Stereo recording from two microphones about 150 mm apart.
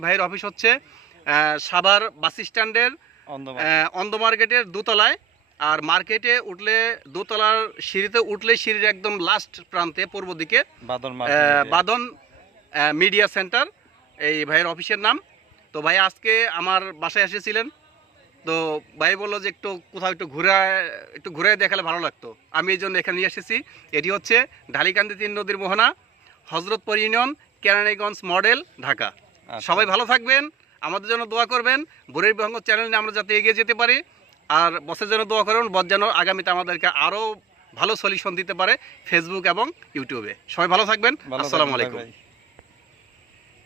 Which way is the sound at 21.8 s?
15° left (ahead or behind).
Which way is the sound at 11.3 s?
15° left (ahead or behind).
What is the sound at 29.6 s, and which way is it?
A man's voice, 20° left (ahead or behind).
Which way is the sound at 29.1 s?
10° right (ahead or behind).